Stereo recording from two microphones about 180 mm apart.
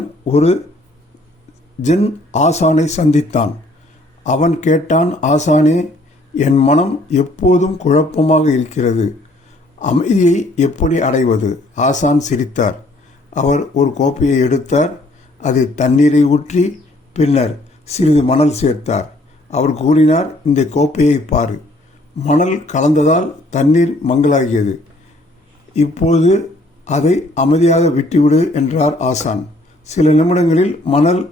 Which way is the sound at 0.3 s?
35° left (ahead or behind).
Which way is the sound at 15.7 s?
40° left (ahead or behind).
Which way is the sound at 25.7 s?
40° left (ahead or behind).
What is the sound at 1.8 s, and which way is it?
A man's voice, 35° left (ahead or behind).